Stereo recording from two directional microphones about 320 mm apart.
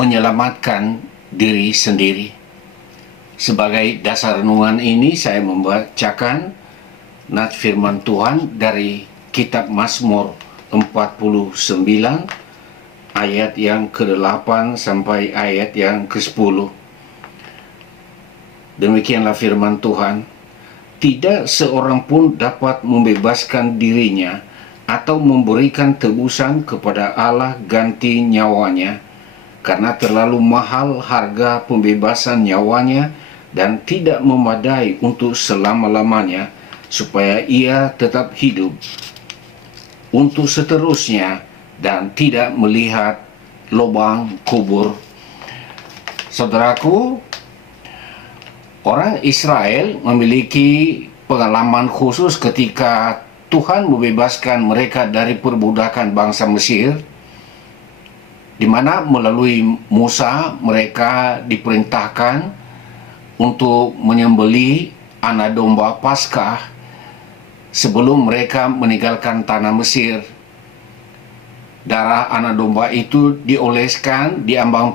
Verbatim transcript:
menyelamatkan diri sendiri. Sebagai dasar renungan ini saya membacakan nats firman Tuhan dari kitab Mazmur empat puluh sembilan ayat yang kedelapan sampai ayat yang kesepuluh. Demikianlah firman Tuhan. Tidak seorang pun dapat membebaskan dirinya atau memberikan tebusan kepada Allah ganti nyawanya, karena terlalu mahal harga pembebasan nyawanya dan tidak memadai untuk selama-lamanya, supaya ia tetap hidup untuk seterusnya dan tidak melihat lubang kubur. Saudaraku, orang Israel memiliki pengalaman khusus ketika Tuhan membebaskan mereka dari perbudakan bangsa Mesir, di mana melalui Musa mereka diperintahkan untuk menyembelih anak domba Paskah sebelum mereka meninggalkan tanah Mesir. Darah anak domba itu dioleskan di ambang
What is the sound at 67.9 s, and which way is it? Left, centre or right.
Speech, centre.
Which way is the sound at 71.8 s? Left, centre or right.
Centre.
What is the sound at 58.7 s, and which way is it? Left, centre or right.
Speech, centre.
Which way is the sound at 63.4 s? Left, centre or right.
Centre.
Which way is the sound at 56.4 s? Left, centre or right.
Centre.